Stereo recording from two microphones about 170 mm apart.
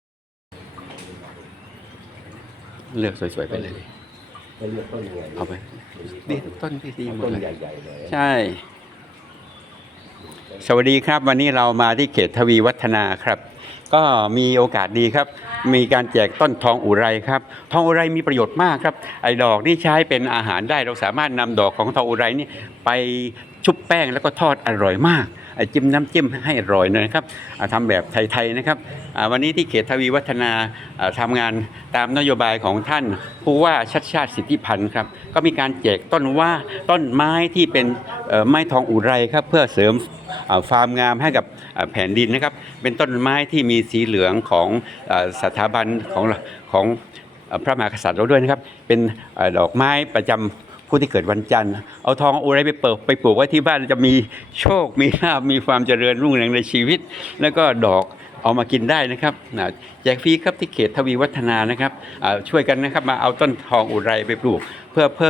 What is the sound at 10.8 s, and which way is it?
Speech, 15° right (ahead or behind).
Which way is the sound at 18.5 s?
Centre (ahead or behind).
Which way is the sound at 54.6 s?
5° left (ahead or behind).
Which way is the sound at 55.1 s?
10° right (ahead or behind).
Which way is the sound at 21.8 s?
10° right (ahead or behind).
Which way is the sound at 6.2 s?
Centre (ahead or behind).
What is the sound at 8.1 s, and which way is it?
Speech, centre (ahead or behind).